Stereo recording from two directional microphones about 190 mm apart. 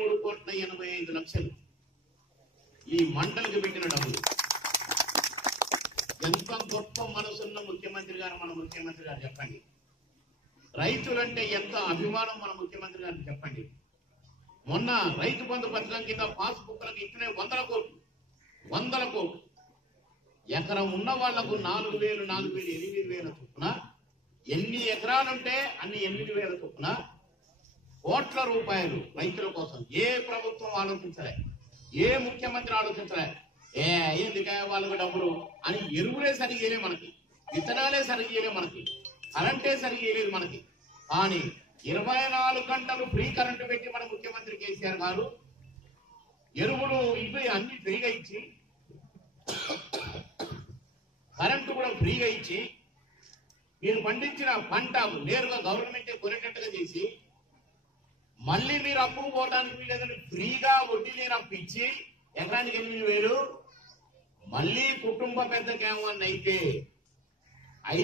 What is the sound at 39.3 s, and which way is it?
A man's voice, centre (ahead or behind).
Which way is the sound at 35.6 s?
5° right (ahead or behind).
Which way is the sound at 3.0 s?
5° left (ahead or behind).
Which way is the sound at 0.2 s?
5° right (ahead or behind).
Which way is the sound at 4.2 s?
20° right (ahead or behind).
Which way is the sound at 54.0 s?
5° right (ahead or behind).